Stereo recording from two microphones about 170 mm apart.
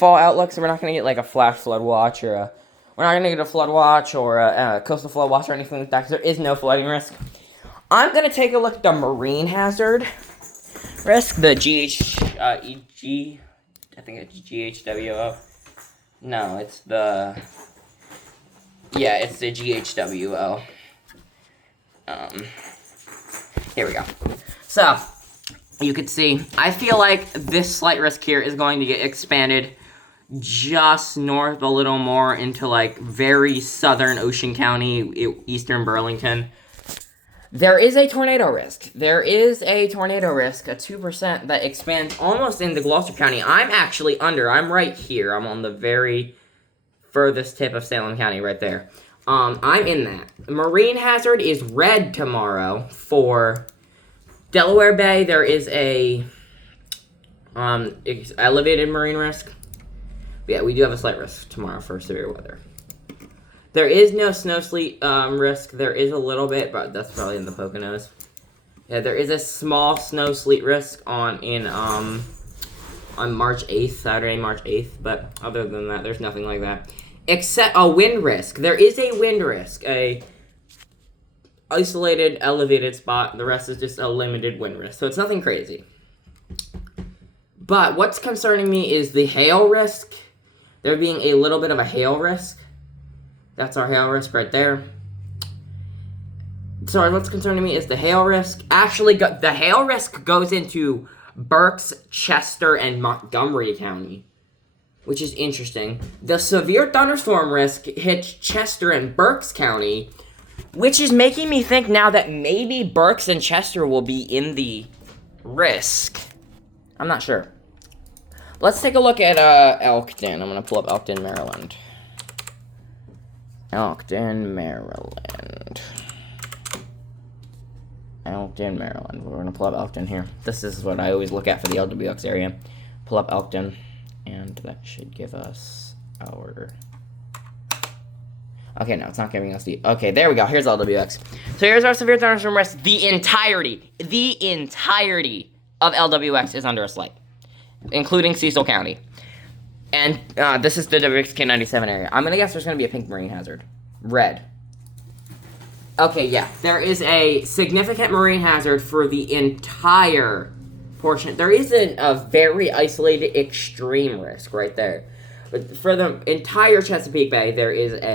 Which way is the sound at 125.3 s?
15° left (ahead or behind).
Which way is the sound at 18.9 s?
Centre (ahead or behind).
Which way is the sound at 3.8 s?
15° left (ahead or behind).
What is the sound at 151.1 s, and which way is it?
Speech, 10° right (ahead or behind).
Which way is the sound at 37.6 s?
20° left (ahead or behind).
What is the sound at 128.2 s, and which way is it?
Speech, 15° left (ahead or behind).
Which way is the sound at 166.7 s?
20° left (ahead or behind).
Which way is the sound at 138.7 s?
50° left (ahead or behind).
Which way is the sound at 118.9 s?
30° left (ahead or behind).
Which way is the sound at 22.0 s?
Centre (ahead or behind).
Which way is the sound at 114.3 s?
10° right (ahead or behind).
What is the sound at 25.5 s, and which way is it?
Speech, 10° right (ahead or behind).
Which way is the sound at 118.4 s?
15° left (ahead or behind).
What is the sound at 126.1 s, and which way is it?
Computer keyboard, 25° left (ahead or behind).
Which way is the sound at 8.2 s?
35° left (ahead or behind).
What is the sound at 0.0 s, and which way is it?
Speech, 15° right (ahead or behind).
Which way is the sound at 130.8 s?
30° left (ahead or behind).